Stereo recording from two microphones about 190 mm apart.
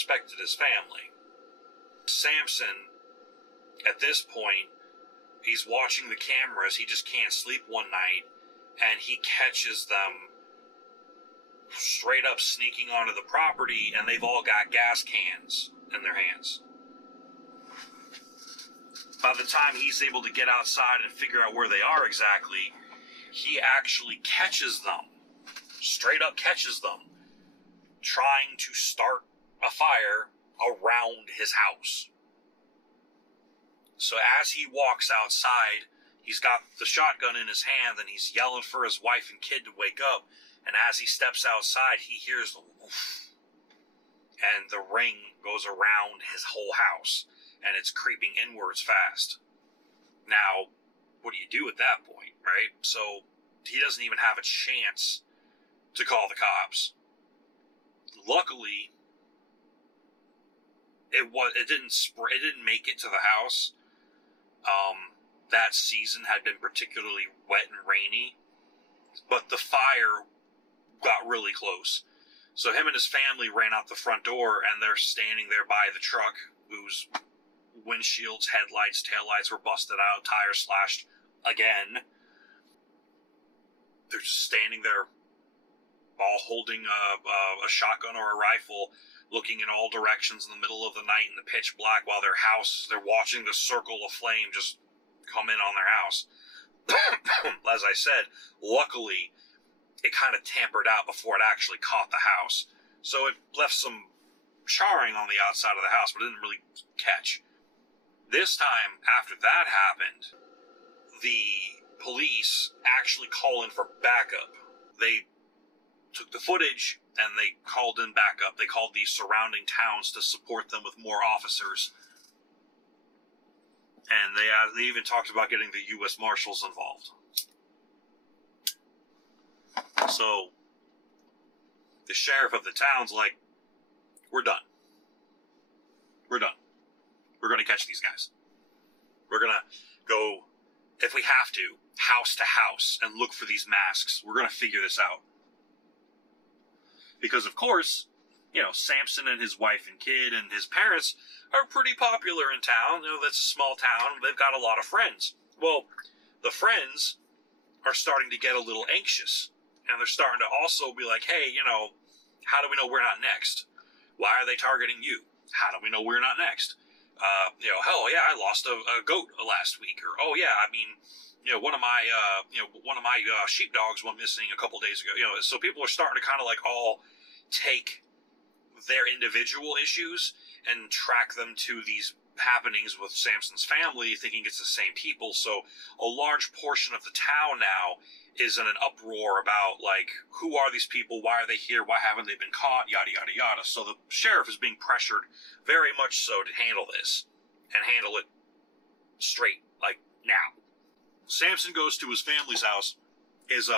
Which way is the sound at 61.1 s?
Centre (ahead or behind).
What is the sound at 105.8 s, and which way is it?
A man's voice, centre (ahead or behind).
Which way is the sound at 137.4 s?
5° left (ahead or behind).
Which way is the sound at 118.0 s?
Centre (ahead or behind).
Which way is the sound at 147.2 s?
5° left (ahead or behind).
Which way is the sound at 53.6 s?
Centre (ahead or behind).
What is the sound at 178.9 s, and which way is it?
Speech, centre (ahead or behind).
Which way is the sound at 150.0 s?
10° left (ahead or behind).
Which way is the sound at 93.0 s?
Centre (ahead or behind).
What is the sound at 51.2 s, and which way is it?
A man's voice, centre (ahead or behind).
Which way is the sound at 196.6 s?
Centre (ahead or behind).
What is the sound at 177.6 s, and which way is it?
Speech, centre (ahead or behind).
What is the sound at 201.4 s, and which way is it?
Speech, 5° left (ahead or behind).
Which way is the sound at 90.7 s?
Centre (ahead or behind).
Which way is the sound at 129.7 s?
15° left (ahead or behind).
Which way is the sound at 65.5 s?
Centre (ahead or behind).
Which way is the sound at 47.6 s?
Centre (ahead or behind).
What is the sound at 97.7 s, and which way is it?
A man's voice, centre (ahead or behind).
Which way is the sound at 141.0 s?
Centre (ahead or behind).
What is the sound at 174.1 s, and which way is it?
Speech, 5° left (ahead or behind).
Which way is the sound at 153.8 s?
Centre (ahead or behind).